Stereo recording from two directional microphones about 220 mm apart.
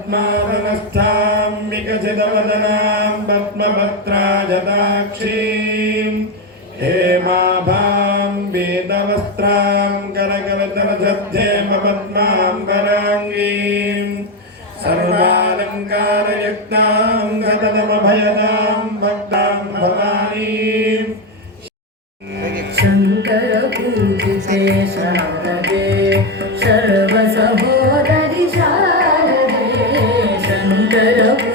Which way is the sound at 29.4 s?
50° right (ahead or behind).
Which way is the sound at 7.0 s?
45° right (ahead or behind).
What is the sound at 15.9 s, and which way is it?
Mantra, 45° right (ahead or behind).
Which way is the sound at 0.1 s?
45° right (ahead or behind).